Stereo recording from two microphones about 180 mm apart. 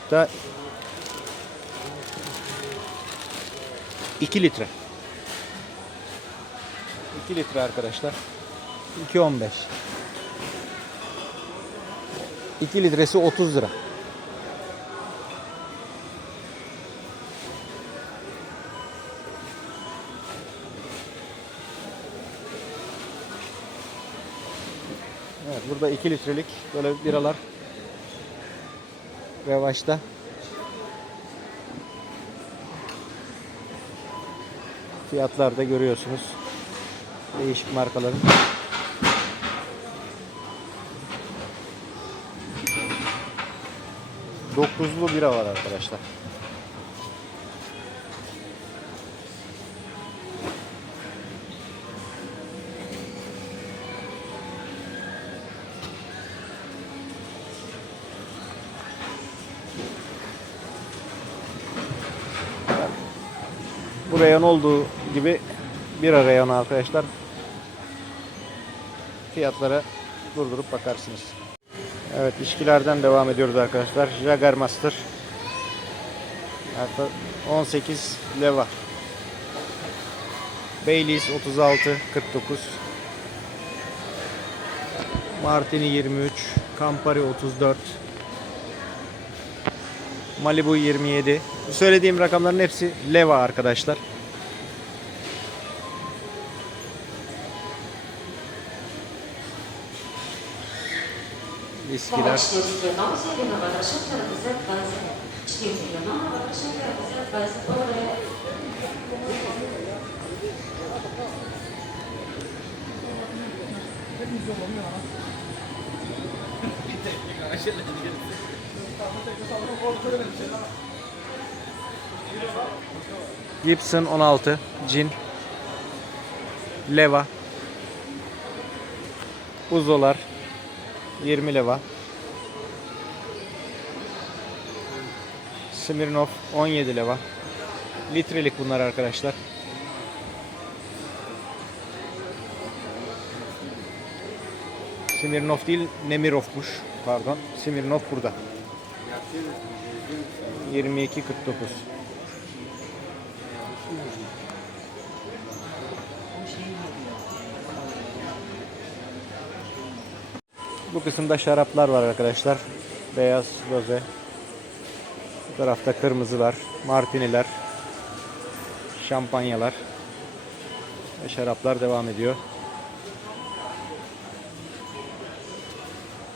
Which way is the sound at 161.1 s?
10° right (ahead or behind).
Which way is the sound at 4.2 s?
Centre (ahead or behind).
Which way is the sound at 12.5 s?
20° right (ahead or behind).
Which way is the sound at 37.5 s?
15° right (ahead or behind).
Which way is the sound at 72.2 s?
5° right (ahead or behind).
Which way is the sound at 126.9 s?
10° right (ahead or behind).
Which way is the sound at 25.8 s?
10° right (ahead or behind).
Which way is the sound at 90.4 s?
5° left (ahead or behind).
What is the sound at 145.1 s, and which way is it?
Speech, 5° right (ahead or behind).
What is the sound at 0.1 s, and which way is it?
Speech, 10° right (ahead or behind).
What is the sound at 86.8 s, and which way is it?
Speech, 50° left (ahead or behind).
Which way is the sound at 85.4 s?
15° left (ahead or behind).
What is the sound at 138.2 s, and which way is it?
Speech, centre (ahead or behind).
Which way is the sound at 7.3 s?
Centre (ahead or behind).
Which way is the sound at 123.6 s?
15° right (ahead or behind).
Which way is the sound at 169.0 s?
5° right (ahead or behind).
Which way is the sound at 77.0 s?
Centre (ahead or behind).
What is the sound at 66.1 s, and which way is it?
Speech, 5° right (ahead or behind).